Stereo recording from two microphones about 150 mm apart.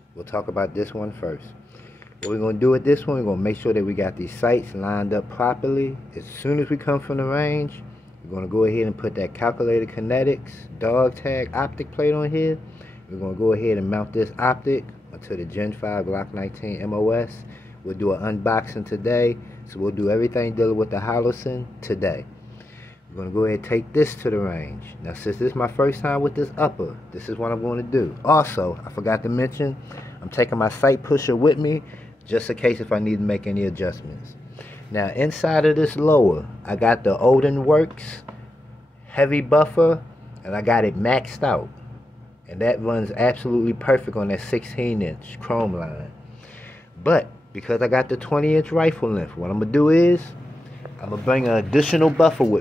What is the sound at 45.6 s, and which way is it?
Speech, 5° right (ahead or behind).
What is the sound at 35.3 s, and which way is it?
A man's voice, centre (ahead or behind).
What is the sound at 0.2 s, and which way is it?
Speech, 15° left (ahead or behind).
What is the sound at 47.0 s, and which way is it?
Speech, 10° left (ahead or behind).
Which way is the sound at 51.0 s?
Centre (ahead or behind).